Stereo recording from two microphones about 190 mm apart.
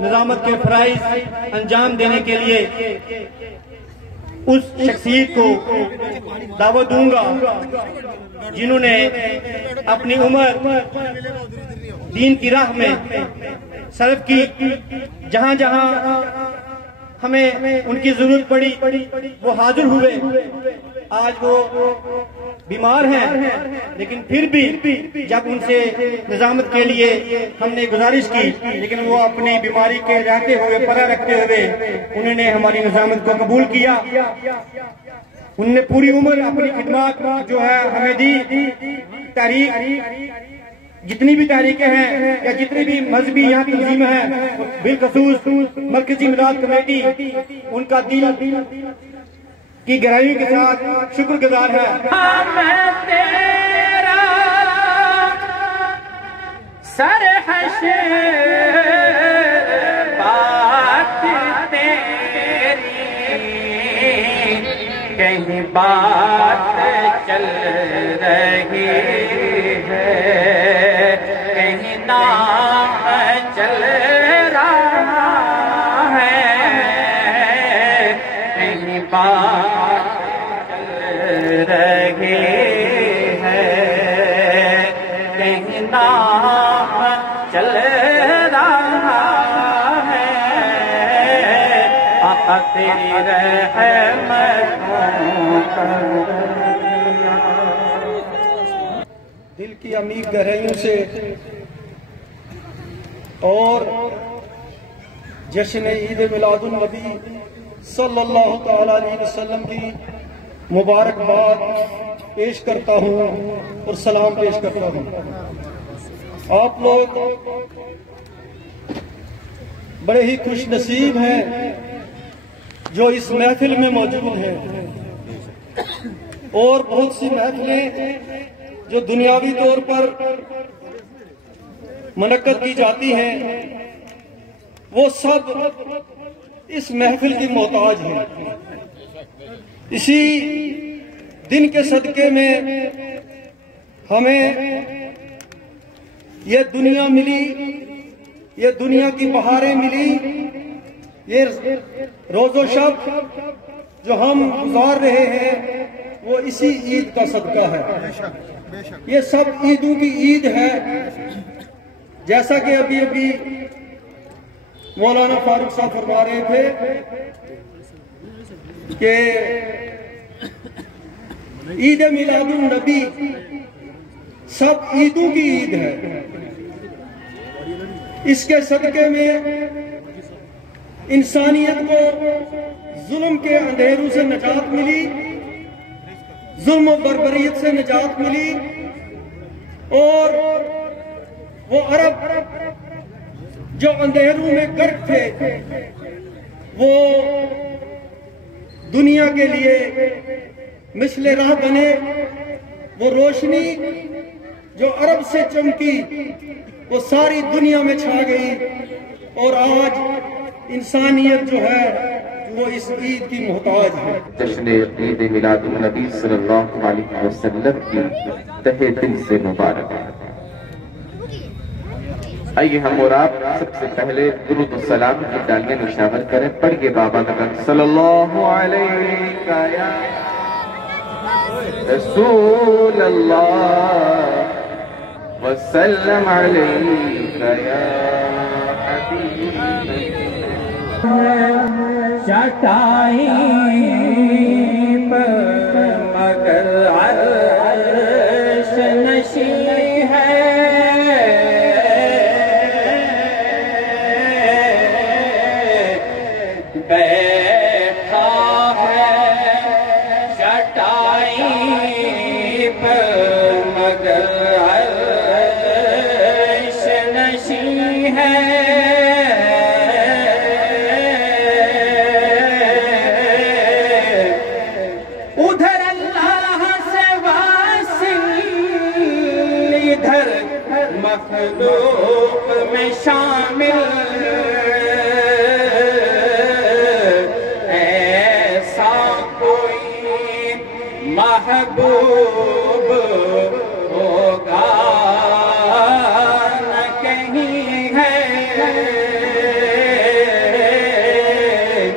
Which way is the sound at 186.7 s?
50° right (ahead or behind).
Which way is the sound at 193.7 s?
50° right (ahead or behind).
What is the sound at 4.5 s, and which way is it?
A man's voice, 45° right (ahead or behind).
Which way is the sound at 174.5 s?
45° right (ahead or behind).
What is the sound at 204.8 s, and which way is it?
A man's voice, 50° right (ahead or behind).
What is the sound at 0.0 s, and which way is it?
A man's voice, 50° right (ahead or behind).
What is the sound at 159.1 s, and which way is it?
Speech, 50° right (ahead or behind).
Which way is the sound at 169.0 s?
50° right (ahead or behind).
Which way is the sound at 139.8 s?
45° right (ahead or behind).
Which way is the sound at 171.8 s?
50° right (ahead or behind).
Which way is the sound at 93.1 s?
15° left (ahead or behind).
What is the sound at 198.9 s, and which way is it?
A man's voice, 50° right (ahead or behind).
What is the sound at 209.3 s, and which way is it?
A man's voice, 45° right (ahead or behind).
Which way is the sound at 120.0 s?
45° right (ahead or behind).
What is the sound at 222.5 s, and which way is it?
A man's voice, 20° left (ahead or behind).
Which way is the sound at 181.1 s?
45° right (ahead or behind).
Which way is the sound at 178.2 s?
50° right (ahead or behind).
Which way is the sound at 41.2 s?
45° right (ahead or behind).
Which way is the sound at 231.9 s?
20° left (ahead or behind).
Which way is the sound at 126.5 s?
45° right (ahead or behind).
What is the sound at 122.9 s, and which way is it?
A man's voice, 45° right (ahead or behind).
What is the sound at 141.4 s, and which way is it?
A man's voice, 45° right (ahead or behind).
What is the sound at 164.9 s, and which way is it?
A man's voice, 50° right (ahead or behind).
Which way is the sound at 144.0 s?
45° right (ahead or behind).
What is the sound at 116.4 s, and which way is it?
A man's voice, 45° right (ahead or behind).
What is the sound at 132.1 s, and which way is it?
A man's voice, 45° right (ahead or behind).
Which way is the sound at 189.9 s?
50° right (ahead or behind).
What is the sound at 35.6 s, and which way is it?
A man's voice, 45° right (ahead or behind).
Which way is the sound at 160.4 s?
40° right (ahead or behind).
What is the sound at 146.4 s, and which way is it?
Speech, 45° right (ahead or behind).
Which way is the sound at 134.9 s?
45° right (ahead or behind).